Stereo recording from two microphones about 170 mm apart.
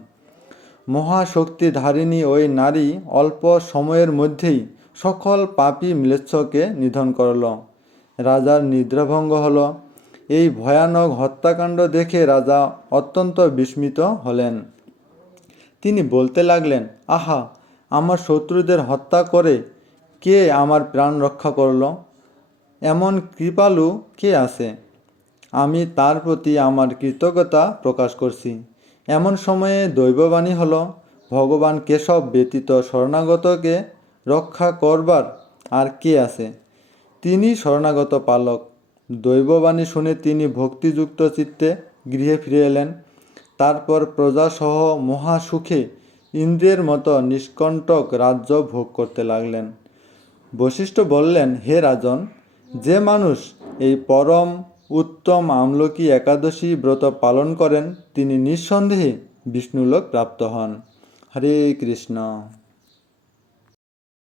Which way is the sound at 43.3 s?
35° left (ahead or behind).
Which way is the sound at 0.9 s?
35° left (ahead or behind).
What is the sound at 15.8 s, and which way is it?
Speech, 40° left (ahead or behind).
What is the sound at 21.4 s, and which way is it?
A man's voice, 35° left (ahead or behind).